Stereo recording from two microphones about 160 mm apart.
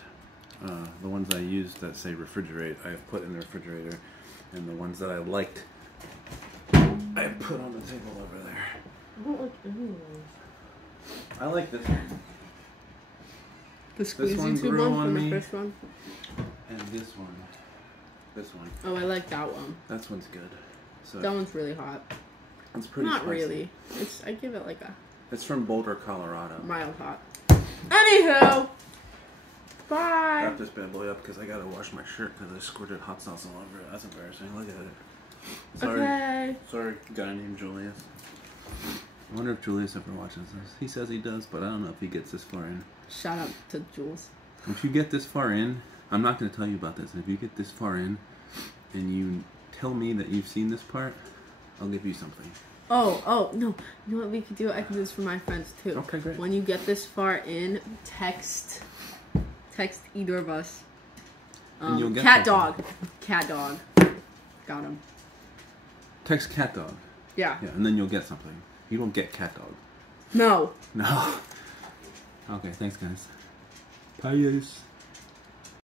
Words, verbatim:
Uh, the ones I use that say refrigerate, I've put in the refrigerator, and the ones that I liked, I put on the table over there. I don't like any of those. I like this one. The squeezy one tube one on from the first one? And this one. This one. Oh, I like that one. That one's good. So that one's really hot. It's pretty Not spicy. really. It's I give it like a... It's from Boulder, Colorado. Mild hot. Anywho! Bye! Wrap this bad boy up because I gotta wash my shirt because I squirted hot sauce all over it. That's embarrassing. Look at it. Sorry. Okay. Sorry, guy named Julius. I wonder if Julius ever watches this. He says he does, but I don't know if he gets this far in. Shout out to Jules. If you get this far in, I'm not going to tell you about this. If you get this far in and you tell me that you've seen this part, I'll give you something. Oh, oh, no. You know what we could do? I can do this for my friends, too. Okay, great. When you get this far in, text, text either of us. Um, you'll get cat dog. Cat dog. Got him. Text cat dog. Yeah. Yeah, and then you'll get something. You don't get cat dog. No. No. Okay, thanks, guys. Bye, guys.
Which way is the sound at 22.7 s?
25° right (ahead or behind).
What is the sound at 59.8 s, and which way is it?
Speech, 10° left (ahead or behind).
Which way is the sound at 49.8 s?
25° right (ahead or behind).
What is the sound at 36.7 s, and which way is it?
Speech, 15° right (ahead or behind).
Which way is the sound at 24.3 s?
5° left (ahead or behind).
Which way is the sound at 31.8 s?
15° right (ahead or behind).